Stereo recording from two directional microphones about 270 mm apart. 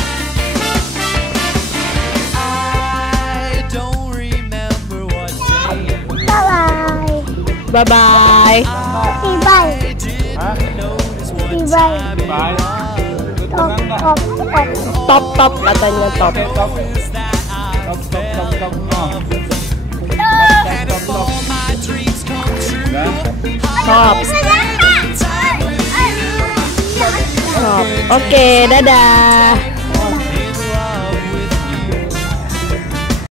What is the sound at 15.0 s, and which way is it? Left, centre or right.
Music, centre.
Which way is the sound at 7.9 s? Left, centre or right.
Left.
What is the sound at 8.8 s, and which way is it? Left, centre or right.
Music, centre.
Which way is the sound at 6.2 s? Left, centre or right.
Centre.